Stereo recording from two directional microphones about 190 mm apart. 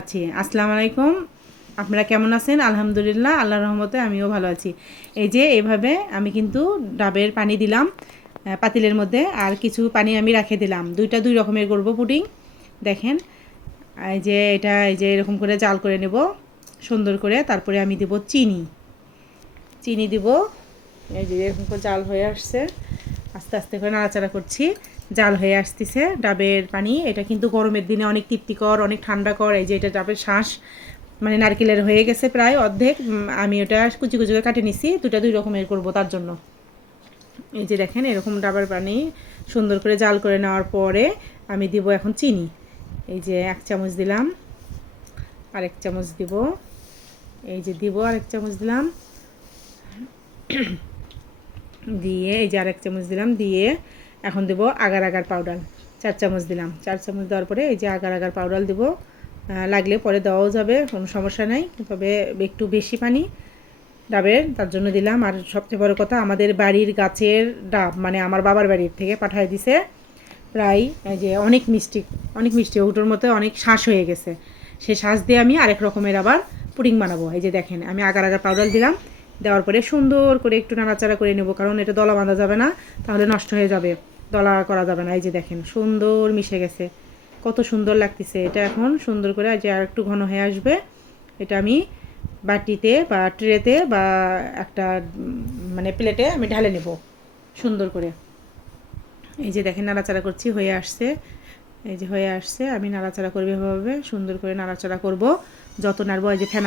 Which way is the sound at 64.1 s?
55° right (ahead or behind).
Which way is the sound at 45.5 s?
65° right (ahead or behind).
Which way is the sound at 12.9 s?
50° right (ahead or behind).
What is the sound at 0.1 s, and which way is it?
A woman's voice, 5° right (ahead or behind).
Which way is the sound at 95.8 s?
Centre (ahead or behind).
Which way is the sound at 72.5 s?
75° right (ahead or behind).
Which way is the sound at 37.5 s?
10° right (ahead or behind).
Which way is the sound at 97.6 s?
10° right (ahead or behind).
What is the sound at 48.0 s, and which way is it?
Speech, 75° right (ahead or behind).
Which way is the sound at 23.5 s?
5° right (ahead or behind).